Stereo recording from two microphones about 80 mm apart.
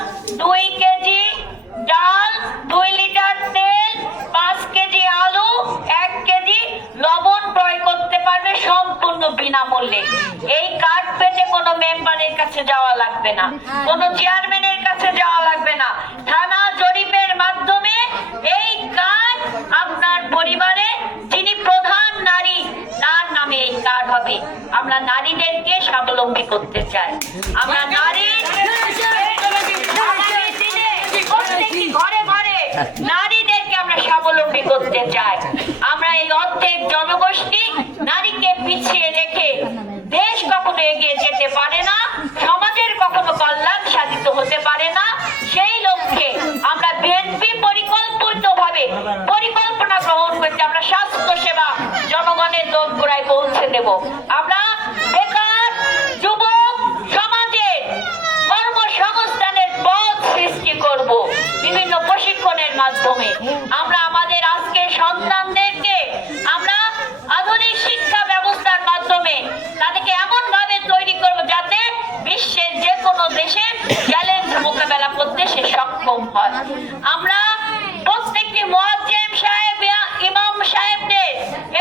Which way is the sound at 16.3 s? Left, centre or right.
Centre.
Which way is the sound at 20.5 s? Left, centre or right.
Centre.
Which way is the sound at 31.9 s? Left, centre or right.
Right.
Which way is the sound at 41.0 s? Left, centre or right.
Centre.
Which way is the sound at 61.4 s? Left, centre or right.
Centre.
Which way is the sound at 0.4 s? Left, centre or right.
Centre.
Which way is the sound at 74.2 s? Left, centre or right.
Centre.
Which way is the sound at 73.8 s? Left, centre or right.
Centre.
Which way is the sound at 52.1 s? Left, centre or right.
Centre.